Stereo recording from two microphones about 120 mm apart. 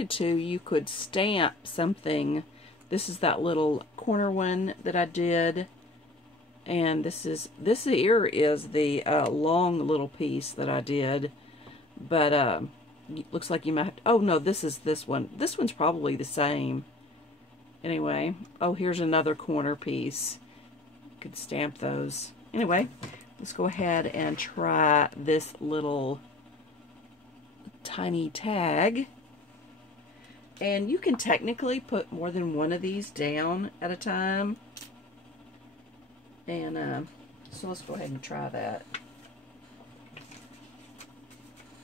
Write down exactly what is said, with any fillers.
to, you could stamp something. This is that little corner one that I did, and this is this here is the uh, long little piece that I did, but uh, it looks like you might have to, oh no, this is this one. This one's probably the same. Anyway, oh, here's another corner piece. You could stamp those. Anyway, let's go ahead and try this little tiny tag. And you can technically put more than one of these down at a time. And uh, so let's go ahead and try that.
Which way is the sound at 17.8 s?
60° left (ahead or behind).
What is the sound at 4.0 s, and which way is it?
Speech, 90° left.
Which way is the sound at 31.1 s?
90° left.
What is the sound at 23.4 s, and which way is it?
Speech, 90° left.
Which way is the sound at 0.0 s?
50° left (ahead or behind).